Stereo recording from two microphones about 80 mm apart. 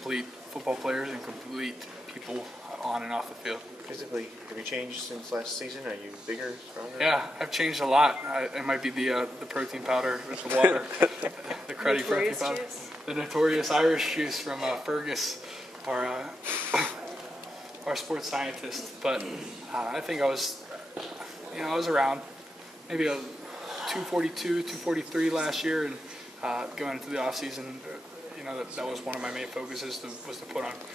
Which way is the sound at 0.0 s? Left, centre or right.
Centre.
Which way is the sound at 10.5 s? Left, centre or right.
Right.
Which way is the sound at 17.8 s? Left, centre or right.
Centre.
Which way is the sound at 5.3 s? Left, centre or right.
Centre.